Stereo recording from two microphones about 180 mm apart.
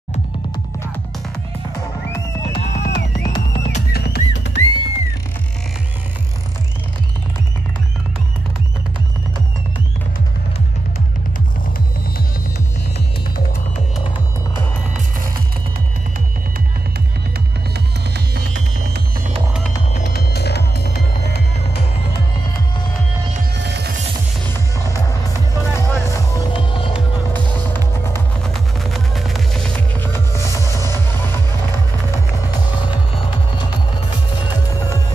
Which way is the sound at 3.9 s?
65° left (ahead or behind).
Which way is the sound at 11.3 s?
50° left (ahead or behind).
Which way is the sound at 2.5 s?
40° left (ahead or behind).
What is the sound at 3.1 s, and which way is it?
Music, 25° left (ahead or behind).